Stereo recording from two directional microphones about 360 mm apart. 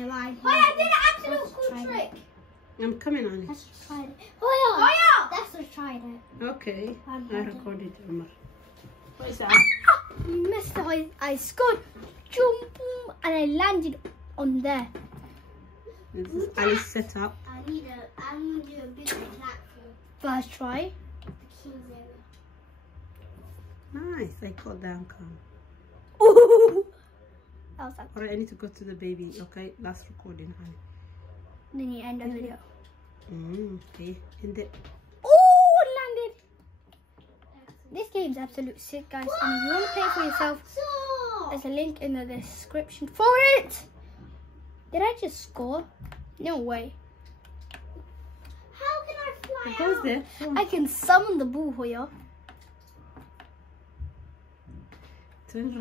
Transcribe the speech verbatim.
Wait, I did an absolute cool trick. I'm coming on it. Let's try it. Oh yeah. Oh yeah. Let's try it. Okay. I recorded it. What is that? Mister I, I scored, jump, and I landed on there. This is Alice set up. I need a. I'm gonna do a bigger platform. First try. Nice. I got down calm. Ooh. That was All right. I need to go to the baby. Okay. Last recording, honey. Then you end the video. Mm, okay. End it. Oh, it landed. This game's absolute sick, guys. And if you want to play it for yourself, there's a link in the description for it. Did I just score? No way. How can I fly out? Goes there. Oh. I can summon the ball for you.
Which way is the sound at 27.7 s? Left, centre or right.
Centre.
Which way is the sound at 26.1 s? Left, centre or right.
Centre.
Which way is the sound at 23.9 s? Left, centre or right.
Centre.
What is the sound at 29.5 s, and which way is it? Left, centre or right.
Speech, centre.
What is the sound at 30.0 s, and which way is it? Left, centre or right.
Speech, left.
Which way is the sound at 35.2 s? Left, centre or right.
Centre.